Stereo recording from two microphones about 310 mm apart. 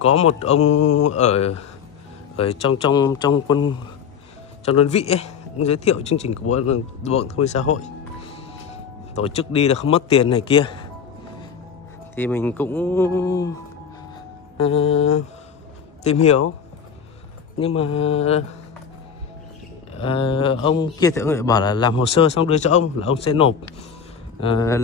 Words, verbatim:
Có một ông ở ở trong trong trong quân trong đơn vị ấy, giới thiệu chương trình của Bộ Lao động Thương binh Xã hội, tổ chức đi là không mất tiền này kia, thì mình cũng uh, tìm hiểu. Nhưng mà uh, ông kia thì ông lại bảo là làm hồ sơ xong đưa cho ông là ông sẽ nộp uh,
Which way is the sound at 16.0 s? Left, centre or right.
Centre.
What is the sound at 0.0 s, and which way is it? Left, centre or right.
A man's voice, left.